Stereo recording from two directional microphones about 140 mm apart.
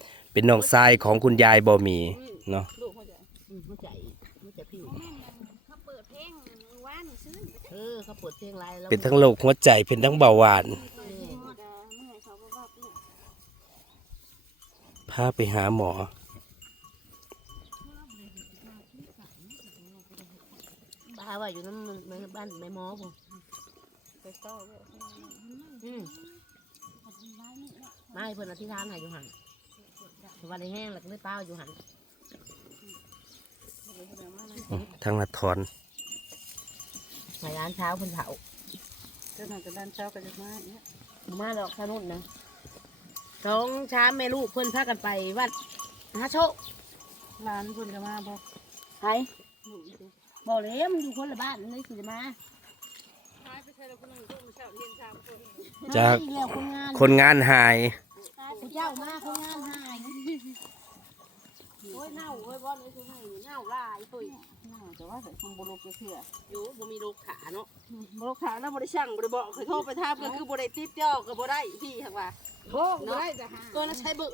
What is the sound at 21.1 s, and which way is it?
Speech, 10° left (ahead or behind).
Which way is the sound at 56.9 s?
20° right (ahead or behind).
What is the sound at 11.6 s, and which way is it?
Wind chime, 20° right (ahead or behind).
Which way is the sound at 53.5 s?
45° left (ahead or behind).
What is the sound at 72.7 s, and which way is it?
Speech, 30° right (ahead or behind).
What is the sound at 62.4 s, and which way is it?
Speech, 15° left (ahead or behind).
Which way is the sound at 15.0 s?
35° right (ahead or behind).